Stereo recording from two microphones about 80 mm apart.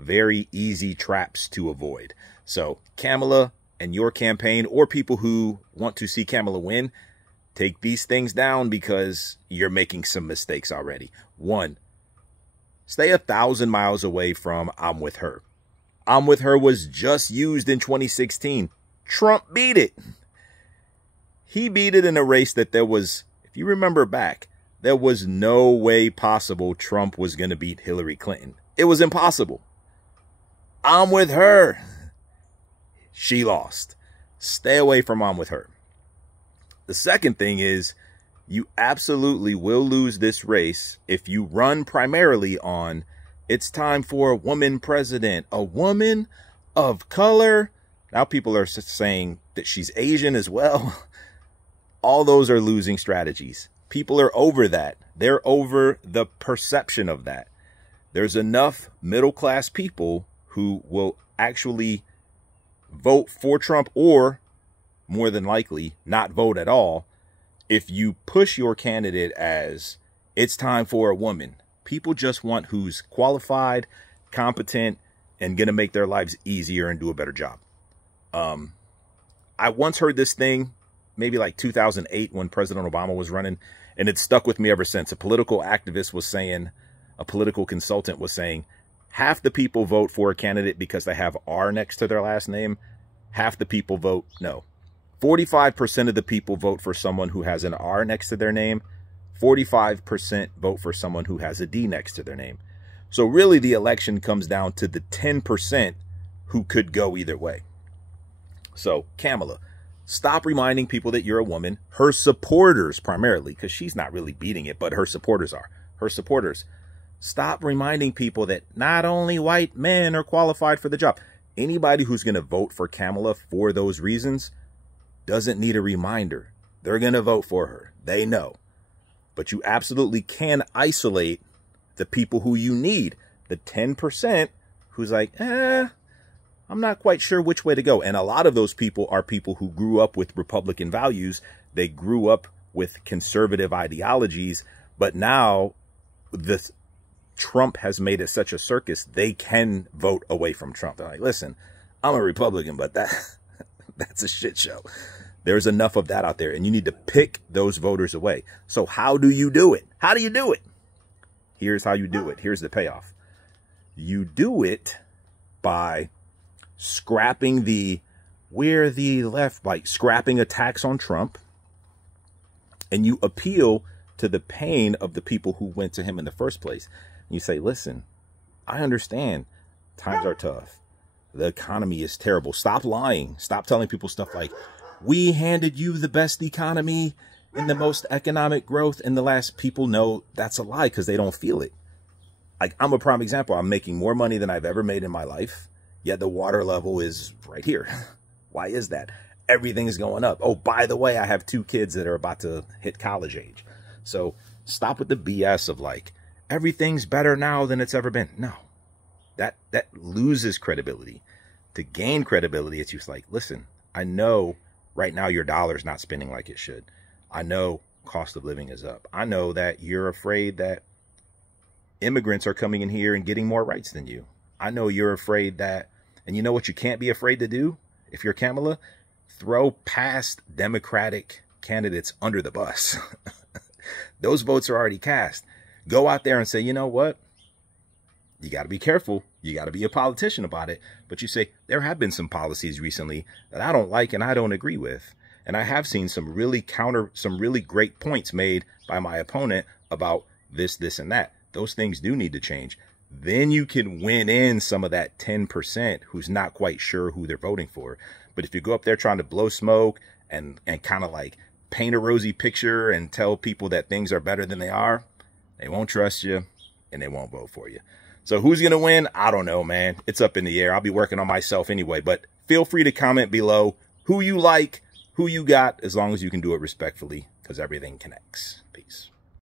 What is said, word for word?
very easy traps to avoid. So Kamala and your campaign, or people who want to see Kamala win, take these things down because you're making some mistakes already. One, stay a thousand miles away from I'm with her. I'm with her was just used in twenty sixteen. Trump beat it. He beat it in a race that there was, if you remember back, there was no way possible Trump was going to beat Hillary Clinton. It was impossible. I'm with her. She lost. Stay away from I'm with her. The second thing is, you absolutely will lose this race if you run primarily on, it's time for a woman president, a woman of color. Now people are saying that she's Asian as well. All those are losing strategies. People are over that. They're over the perception of that. There's enough middle-class people who will actually vote for Trump, or more than likely not vote at all, if you push your candidate as it's time for a woman. People just want who's qualified, competent, and going to make their lives easier and do a better job. Um, I once heard this thing, maybe like two thousand eight when President Obama was running, and it's stuck with me ever since. A political activist was saying, a political consultant was saying, half the people vote for a candidate because they have R next to their last name. Half the people vote no. forty-five percent of the people vote for someone who has an R next to their name. forty-five percent vote for someone who has a D next to their name. So really the election comes down to the ten percent who could go either way. So Kamala, stop reminding people that you're a woman. Her supporters primarily, because she's not really beating it, but her supporters are. Her supporters. Stop reminding people that not only white men are qualified for the job. Anybody who's going to vote for Kamala for those reasons doesn't need a reminder. They're going to vote for her. They know. But you absolutely can isolate the people who you need. The ten percent who's like, eh, I'm not quite sure which way to go. And a lot of those people are people who grew up with Republican values. They grew up with conservative ideologies. But now the Trump has made it such a circus, they can vote away from Trump. They're like, listen, I'm a Republican, but that that's a shit show. There's enough of that out there, and you need to pick those voters away. So how do you do it? How do you do it? Here's how you do it. Here's the payoff. You do it by scrapping the, we're the left, like scrapping attacks on Trump, and you appeal to the pain of the people who went to him in the first place. You say, listen, I understand times are tough. The economy is terrible. Stop lying. Stop telling people stuff like, we handed you the best economy and the most economic growth in the last. People know that's a lie because they don't feel it. Like, I'm a prime example. I'm making more money than I've ever made in my life, yet the water level is right here. Why is that? Everything is going up. Oh, by the way, I have two kids that are about to hit college age. So stop with the B S of like, everything's better now than it's ever been. No, that, that loses credibility. To gain credibility, it's just like, listen, I know right now your dollar's not spending like it should. I know cost of living is up. I know that you're afraid that immigrants are coming in here and getting more rights than you. I know you're afraid that, and you know what you can't be afraid to do if you're Kamala? Throw past Democratic candidates under the bus. Those votes are already cast. Go out there and say, you know what? You got to be careful. You got to be a politician about it. But you say, there have been some policies recently that I don't like and I don't agree with. And I have seen some really counter, some really great points made by my opponent about this, this, and that. Those things do need to change. Then you can win in some of that ten percent who's not quite sure who they're voting for. But if you go up there trying to blow smoke and, and kind of like paint a rosy picture and tell people that things are better than they are, they won't trust you and they won't vote for you. So who's going to win? I don't know, man. It's up in the air. I'll be working on myself anyway, but feel free to comment below who you like, who you got, as long as you can do it respectfully, because everything connects. Peace.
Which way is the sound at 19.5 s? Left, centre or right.
Left.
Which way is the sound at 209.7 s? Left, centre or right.
Left.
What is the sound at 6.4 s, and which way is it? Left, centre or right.
Speech, left.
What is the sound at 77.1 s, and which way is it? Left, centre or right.
Speech, left.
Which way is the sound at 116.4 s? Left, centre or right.
Left.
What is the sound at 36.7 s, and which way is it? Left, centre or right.
Speech, left.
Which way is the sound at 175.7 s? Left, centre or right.
Left.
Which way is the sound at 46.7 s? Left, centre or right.
Left.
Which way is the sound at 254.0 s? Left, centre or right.
Left.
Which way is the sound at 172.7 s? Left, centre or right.
Left.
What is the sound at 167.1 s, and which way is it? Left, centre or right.
Speech, left.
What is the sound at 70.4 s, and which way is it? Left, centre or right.
Speech, left.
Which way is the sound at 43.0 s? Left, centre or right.
Left.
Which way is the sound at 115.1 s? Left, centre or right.
Left.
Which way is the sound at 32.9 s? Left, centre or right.
Left.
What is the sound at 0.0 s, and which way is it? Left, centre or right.
Speech, left.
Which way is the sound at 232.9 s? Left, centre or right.
Left.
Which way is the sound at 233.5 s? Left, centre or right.
Left.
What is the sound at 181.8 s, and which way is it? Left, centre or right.
Speech, left.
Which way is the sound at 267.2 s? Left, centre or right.
Left.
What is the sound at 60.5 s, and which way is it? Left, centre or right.
Speech, left.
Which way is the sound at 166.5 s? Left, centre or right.
Left.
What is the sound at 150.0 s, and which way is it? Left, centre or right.
Speech, left.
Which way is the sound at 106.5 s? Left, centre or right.
Left.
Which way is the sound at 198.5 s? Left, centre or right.
Left.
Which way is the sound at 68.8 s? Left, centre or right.
Left.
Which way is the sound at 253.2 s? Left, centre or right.
Left.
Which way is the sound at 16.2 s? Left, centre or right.
Left.